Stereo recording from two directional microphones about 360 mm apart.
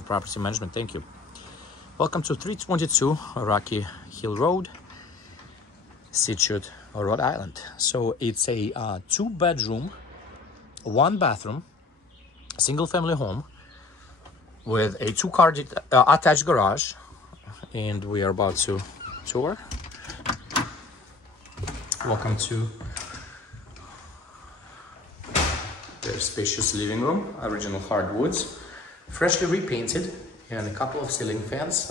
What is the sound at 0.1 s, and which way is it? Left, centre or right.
Speech, centre.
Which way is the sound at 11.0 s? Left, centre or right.
Centre.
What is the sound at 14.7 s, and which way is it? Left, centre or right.
Speech, centre.